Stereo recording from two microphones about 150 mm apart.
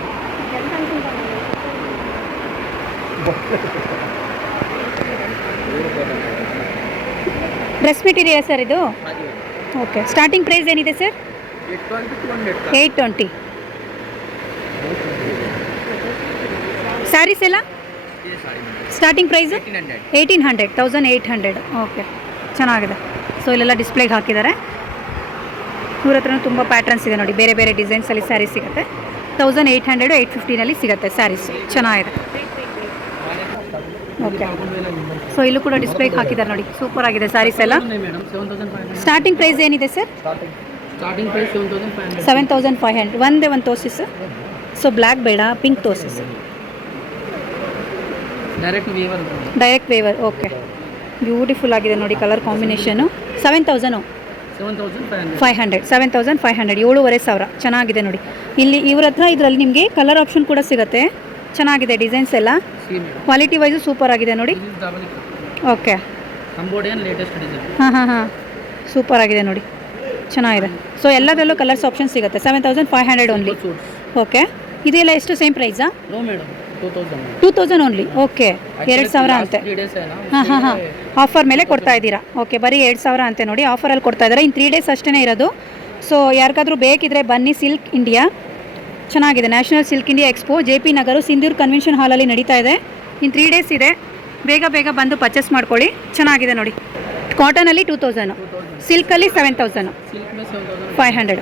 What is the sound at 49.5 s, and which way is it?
Speech, 20° left (ahead or behind).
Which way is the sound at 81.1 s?
20° left (ahead or behind).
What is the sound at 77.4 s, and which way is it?
A woman's voice, 35° left (ahead or behind).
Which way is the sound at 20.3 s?
25° left (ahead or behind).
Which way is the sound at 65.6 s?
15° left (ahead or behind).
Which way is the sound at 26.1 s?
10° left (ahead or behind).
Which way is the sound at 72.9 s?
25° left (ahead or behind).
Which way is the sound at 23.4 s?
25° left (ahead or behind).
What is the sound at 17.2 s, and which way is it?
Speech, 30° left (ahead or behind).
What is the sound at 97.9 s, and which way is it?
A woman's voice, 5° left (ahead or behind).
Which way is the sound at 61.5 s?
15° left (ahead or behind).